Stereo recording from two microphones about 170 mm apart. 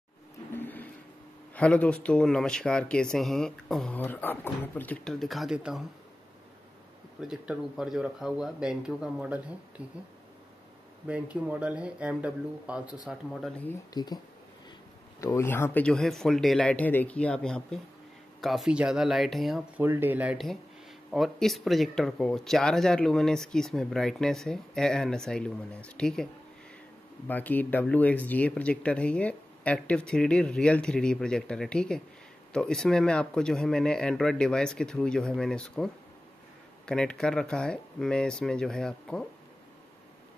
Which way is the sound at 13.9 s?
25° left (ahead or behind).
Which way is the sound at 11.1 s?
10° right (ahead or behind).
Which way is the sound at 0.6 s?
10° left (ahead or behind).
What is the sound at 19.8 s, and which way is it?
Speech, 10° right (ahead or behind).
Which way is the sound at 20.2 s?
5° right (ahead or behind).